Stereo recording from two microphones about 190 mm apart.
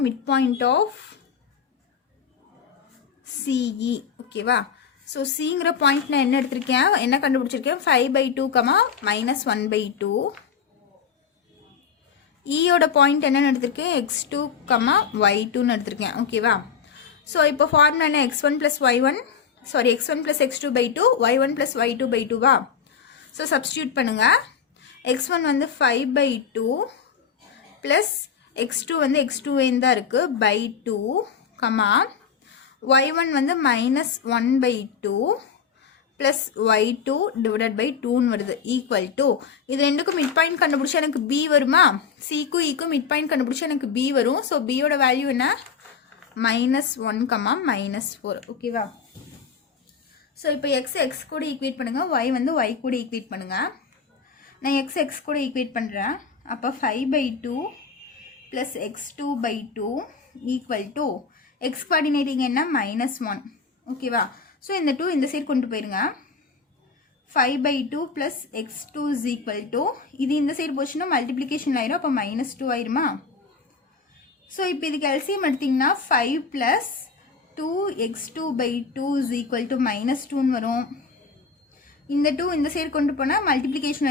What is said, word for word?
midpoint of C E. ஓகேவா? So சிங்கிற point நான் என்ன எடுத்திருக்கேன், என்ன கண்டுபிடிச்சிருக்கேன், five by two comma minus one by two. ஈயோட point என்னென்னு எடுத்திருக்கேன், எக்ஸ் டூ கமா ஒய் டூன்னு எடுத்திருக்கேன். ஓகேவா? ஸோ இப்போ ஃபார்முலா என்ன, X one plus Y one sorry X one plus X two by two Y one plus Y two by டூவா? So substitute பண்ணுங்கள். X one வந்து five by two plus X two வந்து X two தான் இருக்குது by two comma Y one வந்து minus one by two plus Y two divided by டூன்னு வருது equal to, இது ரெண்டுக்கும் மிட் பாயிண்ட் கண்டுபிடிச்சா எனக்கு பி வருமா, சிக்கும் ஈக்கும் மிட் பாயிண்ட் கண்டுபிடிச்சா எனக்கு பி வரும். ஸோ பியோட வேல்யூ என்ன, minus one comma minus four. ஓகேவா? ஸோ இப்போ எக்ஸ் எக்ஸ் கூட ஈக்குவேட் பண்ணுங்கள், ஒய் வந்து ஒய் கூட ஈக்குவேட் பண்ணுங்கள். நான் எக்ஸ் எக்ஸ் கூட ஈக்குவேட் பண்ணுறேன். அப்போ five by two plus X two by two equal to X coordinating என்ன, மைனஸ் ஒன். ஓகேவா? ஸோ இந்த டூ இந்த சைடு கொண்டு போயிருங்க. Five by two plus X two is equal to, இது இந்த சைடு போச்சுன்னா மல்டிப்ளிகேஷன் ஆயிரும், அப்போ மைனஸ் டூ ஆயிருமா? ஸோ இப்போ இதுக்கு எல்சிஎம் எடுத்திங்கன்னா five plus two X two by two is equal to minus டூன்னு வரும். இந்த டூ இந்த சைடு கொண்டு போனால் மல்டிப்ளிகேஷன்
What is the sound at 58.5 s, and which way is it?
Speech, 45° left (ahead or behind).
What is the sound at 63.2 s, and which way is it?
A woman's voice, 50° left (ahead or behind).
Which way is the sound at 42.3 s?
65° left (ahead or behind).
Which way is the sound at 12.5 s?
65° left (ahead or behind).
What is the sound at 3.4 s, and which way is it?
A woman's voice, 65° left (ahead or behind).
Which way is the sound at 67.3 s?
45° left (ahead or behind).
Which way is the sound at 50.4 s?
60° left (ahead or behind).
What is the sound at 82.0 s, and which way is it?
A woman's voice, 50° left (ahead or behind).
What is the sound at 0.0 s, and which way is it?
A woman's voice, 65° left (ahead or behind).